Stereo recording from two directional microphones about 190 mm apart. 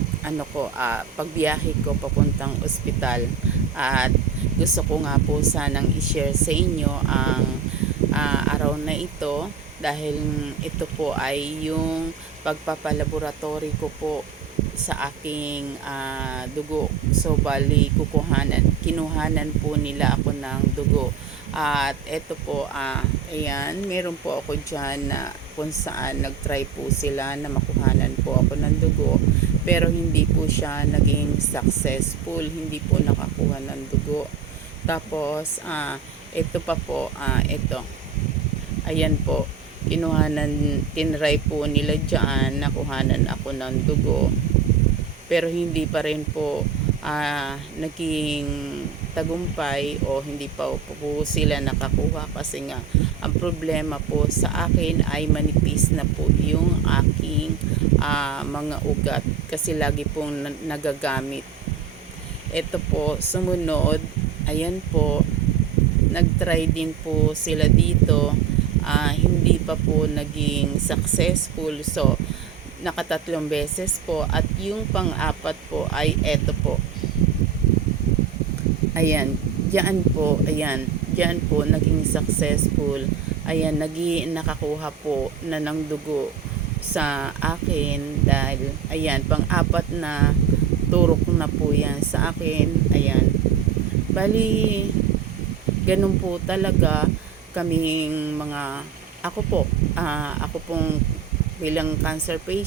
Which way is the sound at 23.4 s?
15° left (ahead or behind).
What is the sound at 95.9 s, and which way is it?
Speech, 10° right (ahead or behind).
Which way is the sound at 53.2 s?
Centre (ahead or behind).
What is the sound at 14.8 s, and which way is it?
Speech, 5° right (ahead or behind).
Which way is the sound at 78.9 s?
15° right (ahead or behind).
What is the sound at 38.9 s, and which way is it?
Speech, 5° left (ahead or behind).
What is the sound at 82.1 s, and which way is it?
Speech, 5° right (ahead or behind).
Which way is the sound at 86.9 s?
5° right (ahead or behind).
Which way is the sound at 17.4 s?
5° right (ahead or behind).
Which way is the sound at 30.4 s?
15° left (ahead or behind).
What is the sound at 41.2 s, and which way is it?
Speech, centre (ahead or behind).